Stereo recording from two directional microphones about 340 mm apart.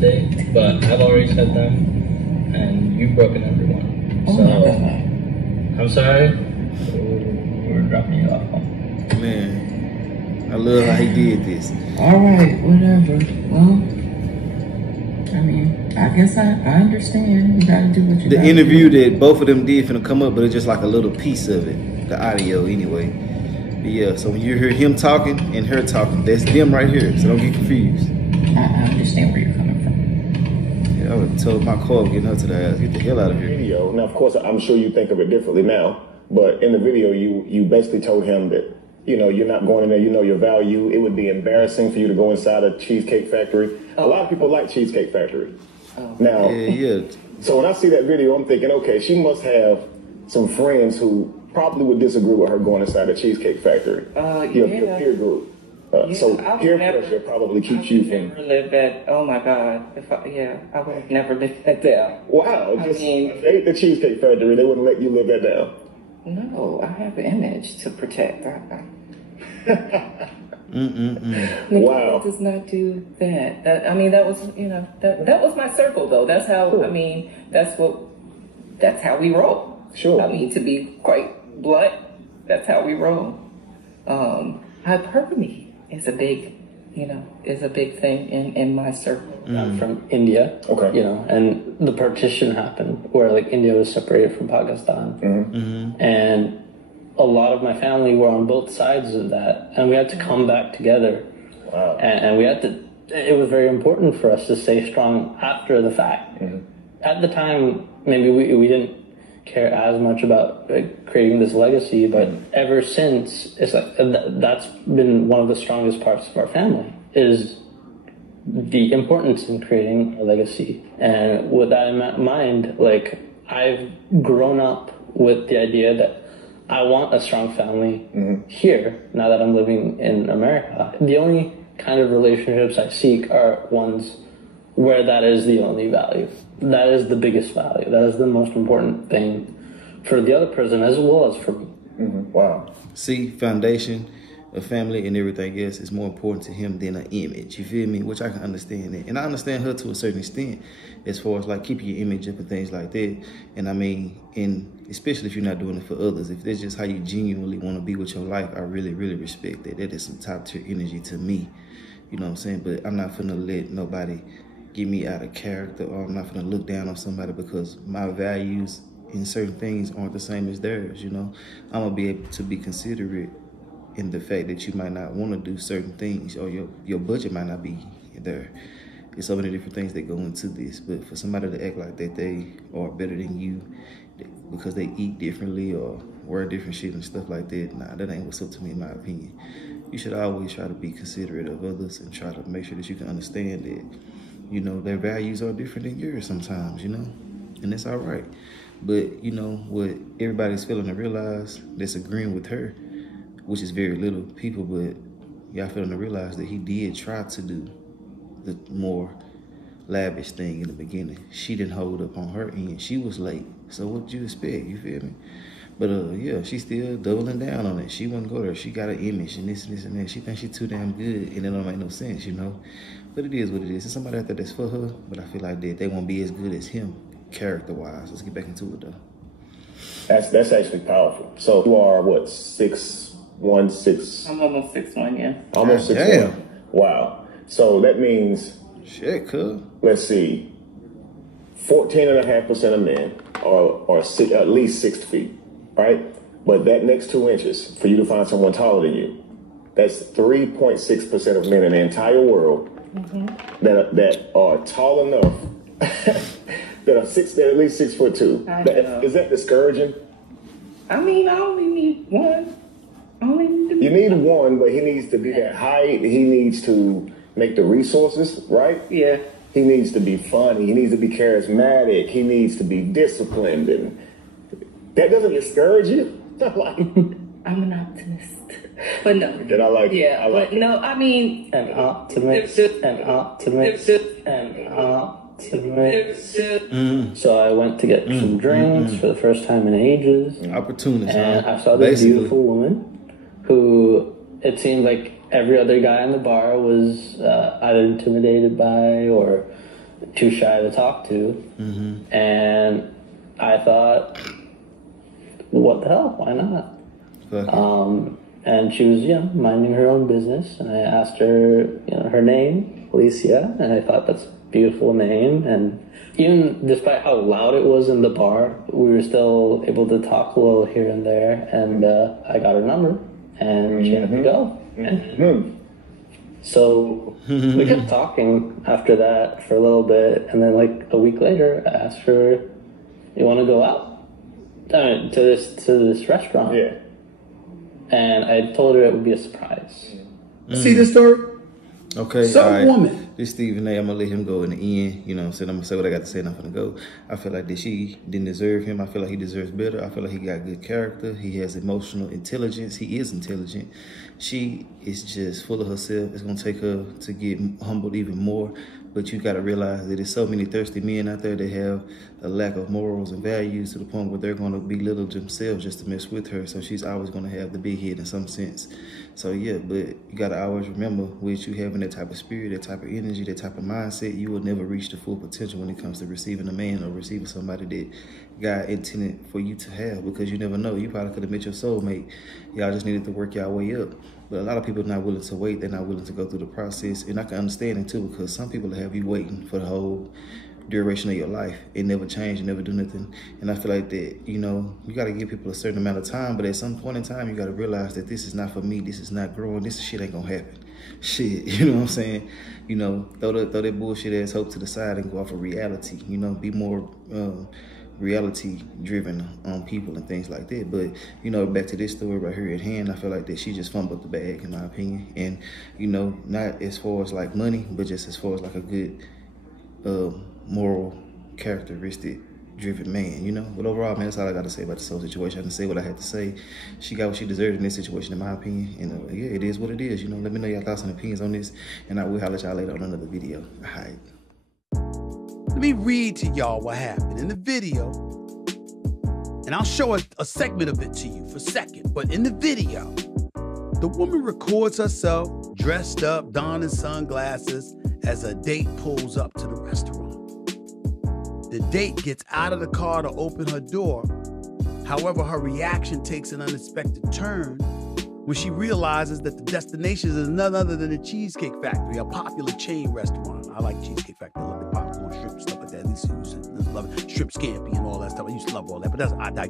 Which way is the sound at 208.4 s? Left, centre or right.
Centre.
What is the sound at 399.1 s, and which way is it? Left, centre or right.
Speech, centre.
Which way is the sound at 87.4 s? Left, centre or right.
Right.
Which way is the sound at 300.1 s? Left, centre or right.
Right.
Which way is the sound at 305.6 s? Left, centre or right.
Right.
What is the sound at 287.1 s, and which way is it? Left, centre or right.
Speech, right.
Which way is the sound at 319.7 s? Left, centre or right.
Right.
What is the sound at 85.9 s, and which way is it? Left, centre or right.
Speech, right.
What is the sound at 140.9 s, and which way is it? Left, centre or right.
Speech, right.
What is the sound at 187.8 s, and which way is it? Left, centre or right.
Speech, centre.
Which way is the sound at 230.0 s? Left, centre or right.
Right.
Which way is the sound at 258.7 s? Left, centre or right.
Right.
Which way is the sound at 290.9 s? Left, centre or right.
Centre.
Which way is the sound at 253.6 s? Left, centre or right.
Right.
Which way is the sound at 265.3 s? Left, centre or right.
Right.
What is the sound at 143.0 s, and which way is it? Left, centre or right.
A man's voice, centre.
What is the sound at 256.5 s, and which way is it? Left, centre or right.
Speech, right.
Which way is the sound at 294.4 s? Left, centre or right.
Right.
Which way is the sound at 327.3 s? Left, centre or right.
Centre.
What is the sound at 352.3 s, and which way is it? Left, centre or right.
Speech, centre.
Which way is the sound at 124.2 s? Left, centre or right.
Right.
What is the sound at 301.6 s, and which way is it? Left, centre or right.
Speech, centre.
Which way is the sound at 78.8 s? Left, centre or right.
Right.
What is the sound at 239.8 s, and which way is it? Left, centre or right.
Speech, right.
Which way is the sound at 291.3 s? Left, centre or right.
Right.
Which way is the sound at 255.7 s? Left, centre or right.
Right.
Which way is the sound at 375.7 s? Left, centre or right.
Centre.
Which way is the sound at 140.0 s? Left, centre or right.
Right.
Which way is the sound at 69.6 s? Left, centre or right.
Right.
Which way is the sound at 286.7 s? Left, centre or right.
Centre.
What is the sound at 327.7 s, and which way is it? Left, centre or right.
Speech, right.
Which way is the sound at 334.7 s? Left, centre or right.
Right.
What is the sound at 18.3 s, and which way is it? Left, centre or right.
A man's voice, centre.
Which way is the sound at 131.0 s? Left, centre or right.
Right.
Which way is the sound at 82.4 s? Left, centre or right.
Right.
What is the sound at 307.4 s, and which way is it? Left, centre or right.
Speech, right.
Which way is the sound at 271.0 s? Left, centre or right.
Right.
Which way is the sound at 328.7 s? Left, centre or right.
Right.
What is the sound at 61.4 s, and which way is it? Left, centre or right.
A man's voice, right.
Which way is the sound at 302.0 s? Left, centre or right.
Right.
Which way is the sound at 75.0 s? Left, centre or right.
Right.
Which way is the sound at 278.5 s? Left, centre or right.
Right.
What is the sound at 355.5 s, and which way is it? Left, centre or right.
Speech, centre.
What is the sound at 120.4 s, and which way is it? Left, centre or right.
Speech, right.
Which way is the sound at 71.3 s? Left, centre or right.
Right.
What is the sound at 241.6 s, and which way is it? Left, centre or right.
Speech, right.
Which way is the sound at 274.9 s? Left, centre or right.
Right.